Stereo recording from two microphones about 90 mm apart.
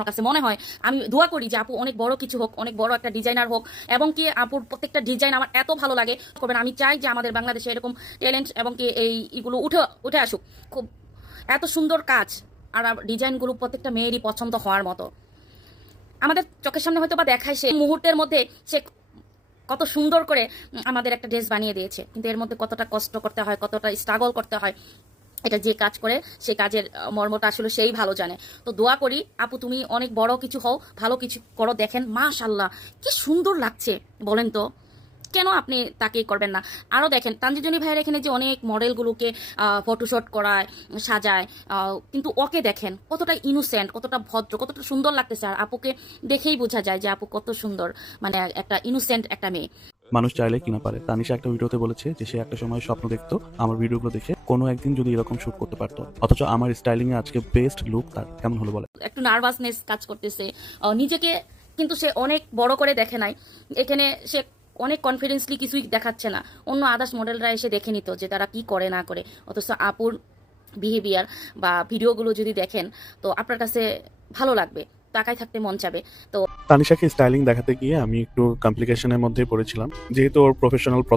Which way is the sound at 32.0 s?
50° right (ahead or behind).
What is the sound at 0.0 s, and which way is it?
Speech, 50° right (ahead or behind).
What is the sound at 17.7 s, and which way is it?
A woman's voice, 60° right (ahead or behind).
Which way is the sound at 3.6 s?
60° right (ahead or behind).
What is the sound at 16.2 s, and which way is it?
Speech, 45° right (ahead or behind).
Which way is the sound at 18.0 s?
40° right (ahead or behind).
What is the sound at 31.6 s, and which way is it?
A woman's voice, 35° right (ahead or behind).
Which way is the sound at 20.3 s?
40° right (ahead or behind).